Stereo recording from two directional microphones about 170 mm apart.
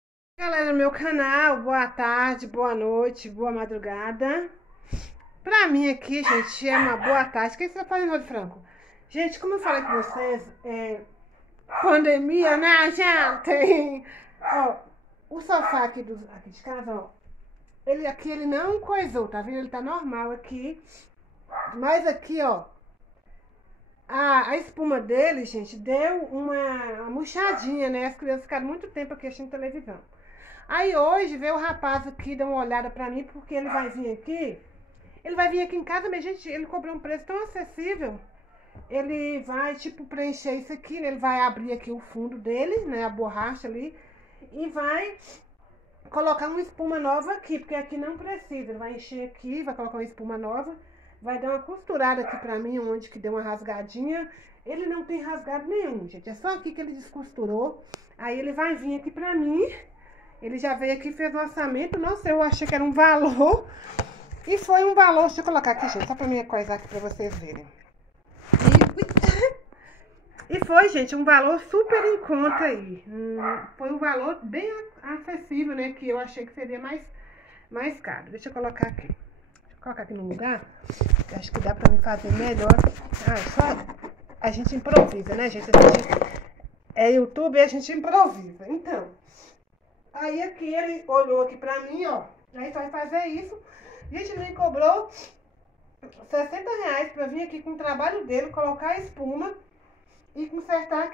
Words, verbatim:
Galera do meu canal, boa tarde, boa noite, boa madrugada. Pra mim aqui, gente, é uma boa tarde. O que você tá fazendo, Rod Franco? Gente, como eu falei com vocês, é pandemia, né, gente? Ó, o sofá aqui, do, aqui de casa, ó, ele aqui, ele não coisou, tá vendo? Ele tá normal aqui. Mas aqui, ó, a, a espuma dele, gente, deu uma, uma murchadinha, né? As crianças ficaram muito tempo aqui assistindo televisão. Aí hoje veio o rapaz aqui dar uma olhada pra mim, porque ele vai vir aqui. Ele vai vir aqui em casa, mas, gente, ele cobrou um preço tão acessível. Ele vai, tipo, preencher isso aqui, né? Ele vai abrir aqui o fundo dele, né? A borracha ali. E vai colocar uma espuma nova aqui, porque aqui não precisa. Ele vai encher aqui, vai colocar uma espuma nova. Vai dar uma costurada aqui pra mim, onde que deu uma rasgadinha. Ele não tem rasgado nenhum, gente. É só aqui que ele descosturou. Aí ele vai vir aqui pra mim. Ele já veio aqui e fez o orçamento. Nossa, eu achei que era um valor. E foi um valor. Deixa eu colocar aqui, gente, só pra mim coisar aqui pra vocês verem. E, e foi, gente, um valor super em conta aí. Hum, foi um valor bem acessível, né? Que eu achei que seria mais, mais caro. Deixa eu colocar aqui. Deixa eu colocar aqui no lugar. Eu acho que dá pra mim fazer melhor. Ah, só a gente improvisa, né, gente? A gente é YouTube e a gente improvisa. Então... Aí aqui ele olhou aqui pra mim, ó. Aí só vai fazer isso. Gente, ele me cobrou sessenta reais pra vir aqui com o trabalho dele, colocar a espuma e consertar aqui.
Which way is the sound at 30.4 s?
15° right (ahead or behind).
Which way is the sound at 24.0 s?
10° right (ahead or behind).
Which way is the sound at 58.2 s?
10° right (ahead or behind).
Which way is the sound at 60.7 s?
10° right (ahead or behind).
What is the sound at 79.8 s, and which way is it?
Speech, 15° right (ahead or behind).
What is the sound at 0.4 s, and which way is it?
Speech, 5° right (ahead or behind).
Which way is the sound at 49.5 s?
15° right (ahead or behind).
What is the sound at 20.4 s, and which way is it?
A woman's voice, 5° right (ahead or behind).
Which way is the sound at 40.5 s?
15° right (ahead or behind).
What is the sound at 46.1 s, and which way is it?
A woman's voice, 15° right (ahead or behind).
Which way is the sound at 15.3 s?
25° right (ahead or behind).